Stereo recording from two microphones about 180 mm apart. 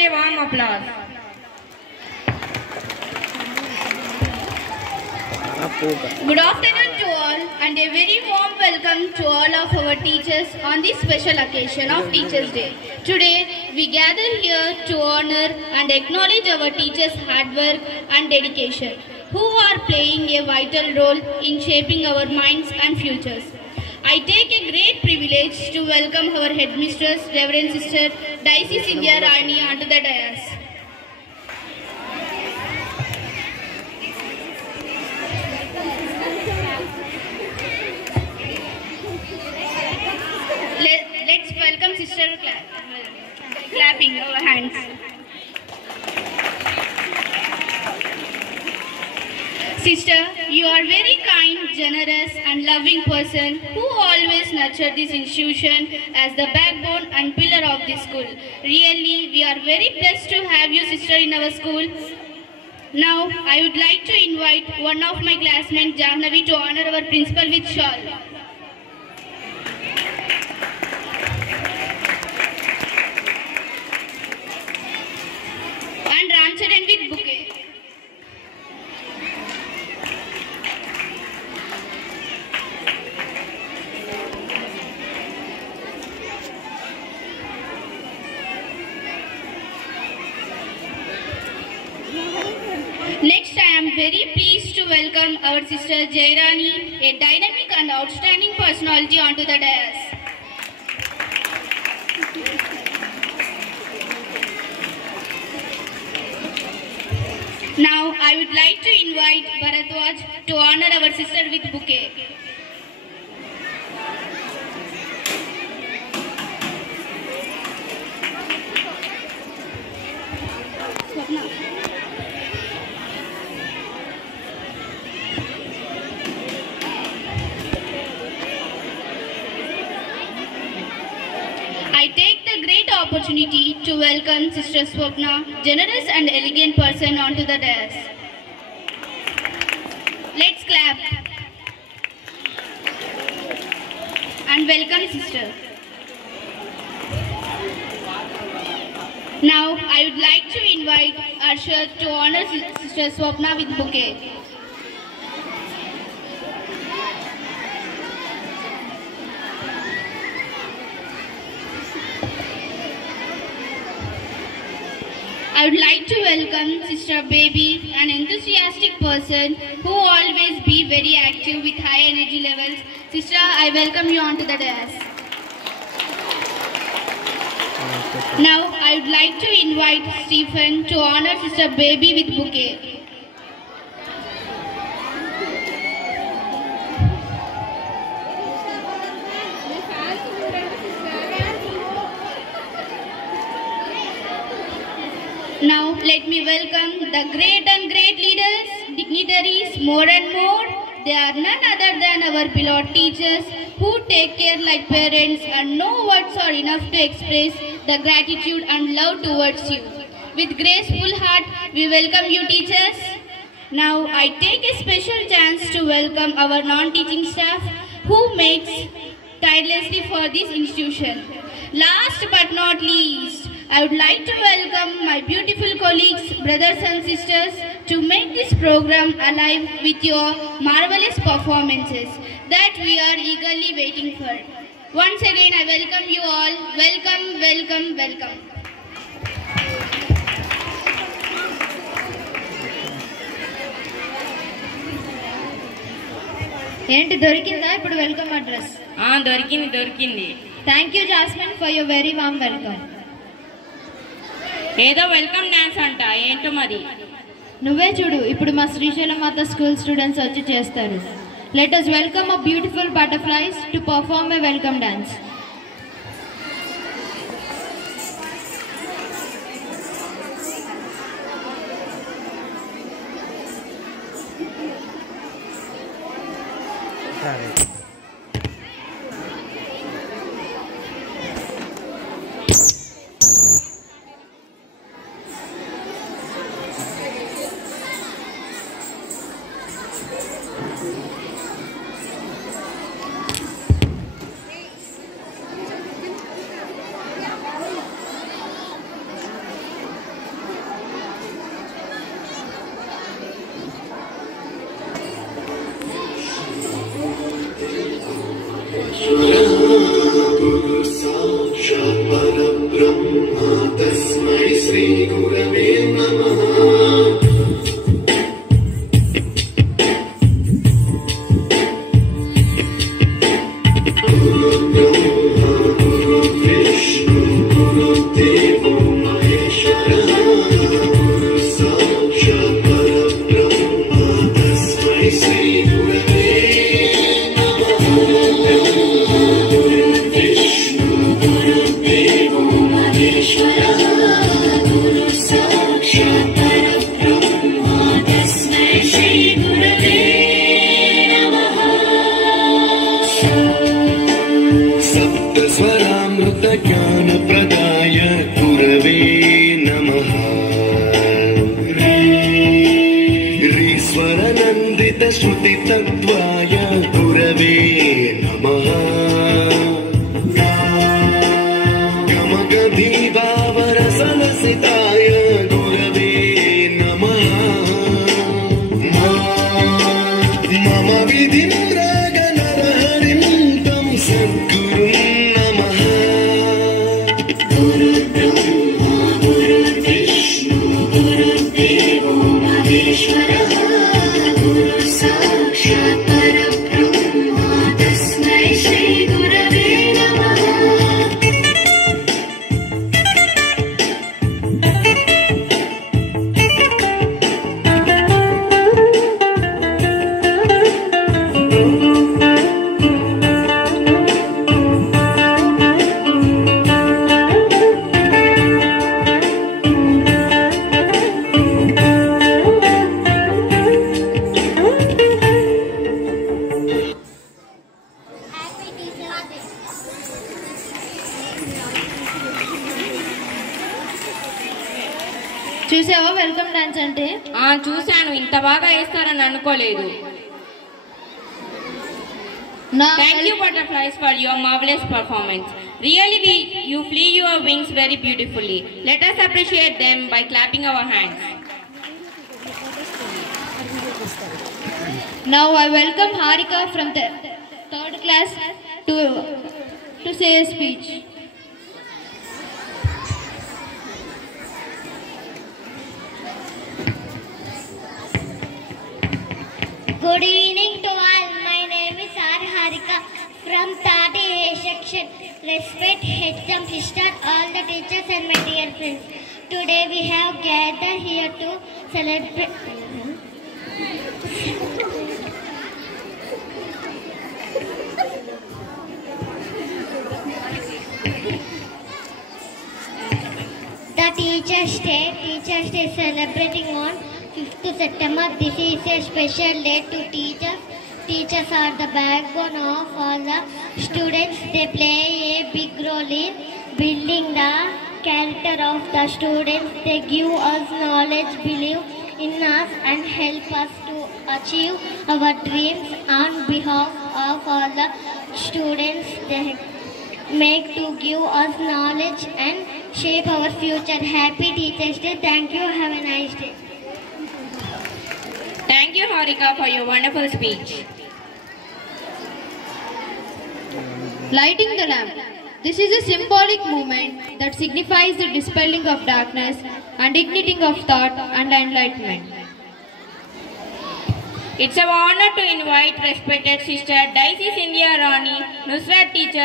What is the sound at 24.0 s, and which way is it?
A woman's voice, 35° left (ahead or behind).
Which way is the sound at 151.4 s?
30° left (ahead or behind).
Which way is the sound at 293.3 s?
30° left (ahead or behind).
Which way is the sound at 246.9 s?
35° left (ahead or behind).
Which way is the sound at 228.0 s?
35° left (ahead or behind).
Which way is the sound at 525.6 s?
35° left (ahead or behind).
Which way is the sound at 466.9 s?
25° left (ahead or behind).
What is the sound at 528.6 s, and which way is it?
A woman's voice, 30° left (ahead or behind).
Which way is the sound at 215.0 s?
35° left (ahead or behind).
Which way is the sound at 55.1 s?
35° left (ahead or behind).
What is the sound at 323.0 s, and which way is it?
Music, 35° left (ahead or behind).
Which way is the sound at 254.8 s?
30° left (ahead or behind).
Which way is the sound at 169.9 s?
30° left (ahead or behind).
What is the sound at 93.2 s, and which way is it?
Music, 25° left (ahead or behind).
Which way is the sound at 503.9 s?
35° left (ahead or behind).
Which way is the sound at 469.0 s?
30° left (ahead or behind).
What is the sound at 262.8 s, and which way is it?
A woman's voice, 30° left (ahead or behind).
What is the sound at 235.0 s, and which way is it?
A woman's voice, 25° left (ahead or behind).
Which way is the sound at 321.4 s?
30° left (ahead or behind).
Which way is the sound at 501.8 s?
30° left (ahead or behind).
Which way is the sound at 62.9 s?
35° left (ahead or behind).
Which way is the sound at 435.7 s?
30° left (ahead or behind).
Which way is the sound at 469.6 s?
35° left (ahead or behind).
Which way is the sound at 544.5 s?
30° left (ahead or behind).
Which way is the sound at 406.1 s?
35° left (ahead or behind).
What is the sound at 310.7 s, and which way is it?
Music, 35° left (ahead or behind).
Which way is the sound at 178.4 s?
35° left (ahead or behind).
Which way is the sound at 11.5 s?
25° left (ahead or behind).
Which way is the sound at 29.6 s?
30° left (ahead or behind).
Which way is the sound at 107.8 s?
35° left (ahead or behind).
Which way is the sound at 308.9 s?
30° left (ahead or behind).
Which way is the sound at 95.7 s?
25° left (ahead or behind).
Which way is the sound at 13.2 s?
25° left (ahead or behind).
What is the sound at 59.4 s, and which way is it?
A woman's voice, 35° left (ahead or behind).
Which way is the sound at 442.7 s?
20° left (ahead or behind).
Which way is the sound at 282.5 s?
30° left (ahead or behind).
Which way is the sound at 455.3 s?
30° left (ahead or behind).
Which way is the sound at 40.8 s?
20° left (ahead or behind).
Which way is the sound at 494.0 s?
35° left (ahead or behind).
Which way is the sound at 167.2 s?
30° left (ahead or behind).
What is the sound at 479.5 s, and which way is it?
Child singing, 40° left (ahead or behind).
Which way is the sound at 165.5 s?
30° left (ahead or behind).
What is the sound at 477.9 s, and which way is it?
Hands, 35° left (ahead or behind).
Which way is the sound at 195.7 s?
40° left (ahead or behind).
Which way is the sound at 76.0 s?
25° left (ahead or behind).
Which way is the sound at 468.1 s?
25° left (ahead or behind).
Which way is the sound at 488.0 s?
60° right (ahead or behind).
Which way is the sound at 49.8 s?
40° left (ahead or behind).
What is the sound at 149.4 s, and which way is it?
A woman's voice, 35° left (ahead or behind).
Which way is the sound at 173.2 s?
65° left (ahead or behind).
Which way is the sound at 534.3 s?
25° left (ahead or behind).